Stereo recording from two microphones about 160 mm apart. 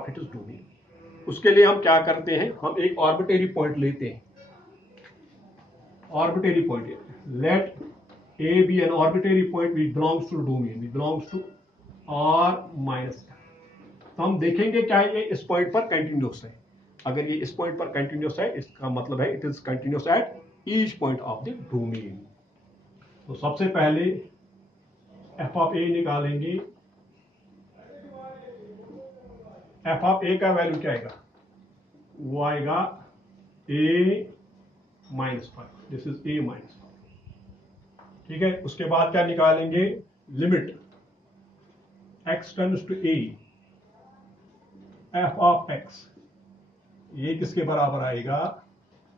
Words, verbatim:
It is डूबिंग। उसके लिए हम क्या करते हैं, हम एक आर्बिट्रेरी पॉइंट लेते हैं, arbitrary point, late A B an arbitrary point which belongs to domain, which belongs to are minus. तो हम देखेंगे क्या ये इस पॉइंट पर कंटिन्यूस है। अगर ये इस पॉइंट पर कंटिन्यूस है, इसका मतलब है it is continuous at each point of the domain. तो सबसे पहले एफ ऑफ ए निकालेंगे। एफ ऑफ ए का वैल्यू क्या आएगा, वो आएगा ए minus five, this is a minus five, ठीक है। उसके बाद क्या निकालेंगे, limit x tends to A, F of x, ये किसके बराबर आएगा,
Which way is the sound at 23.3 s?
Centre (ahead or behind).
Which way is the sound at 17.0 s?
25° left (ahead or behind).